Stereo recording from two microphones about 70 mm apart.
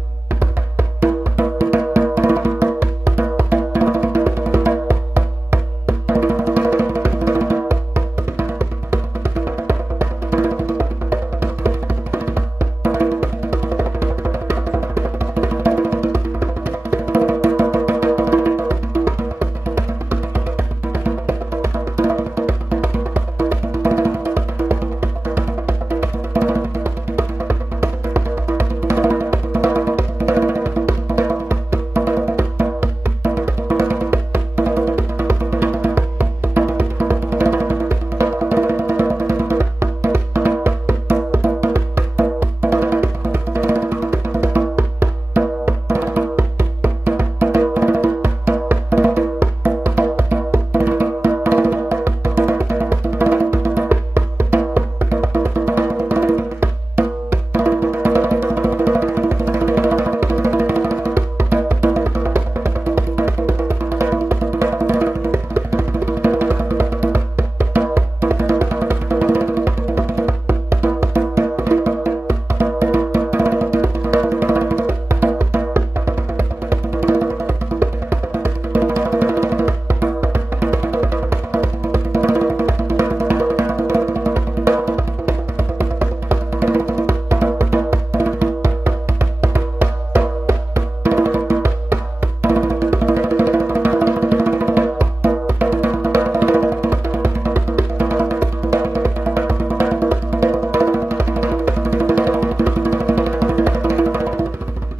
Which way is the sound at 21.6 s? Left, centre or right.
Right.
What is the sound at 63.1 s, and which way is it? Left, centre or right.
Music, right.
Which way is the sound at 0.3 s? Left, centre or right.
Right.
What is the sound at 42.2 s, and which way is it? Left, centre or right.
Music, right.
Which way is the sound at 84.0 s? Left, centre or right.
Right.